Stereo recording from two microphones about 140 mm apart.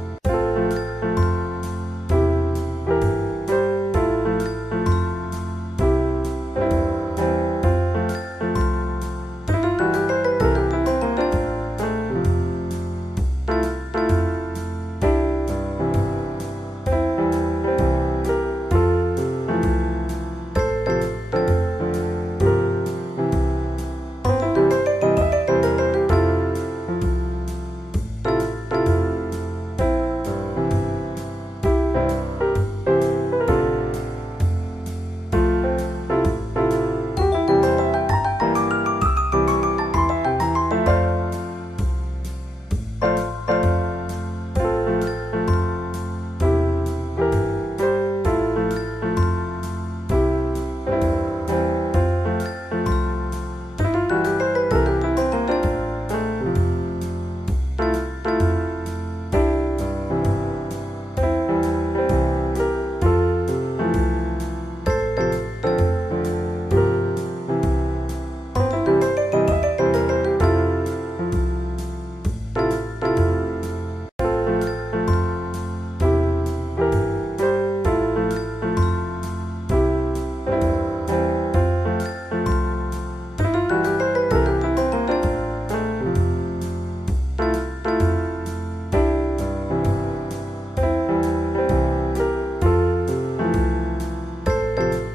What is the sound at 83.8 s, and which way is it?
Music, centre (ahead or behind).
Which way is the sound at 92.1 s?
Centre (ahead or behind).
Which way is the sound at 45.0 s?
Centre (ahead or behind).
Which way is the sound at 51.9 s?
Centre (ahead or behind).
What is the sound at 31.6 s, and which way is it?
Music, centre (ahead or behind).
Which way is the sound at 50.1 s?
5° right (ahead or behind).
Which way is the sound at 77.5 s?
20° left (ahead or behind).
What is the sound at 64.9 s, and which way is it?
Jingle, centre (ahead or behind).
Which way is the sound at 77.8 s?
Centre (ahead or behind).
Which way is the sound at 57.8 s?
Centre (ahead or behind).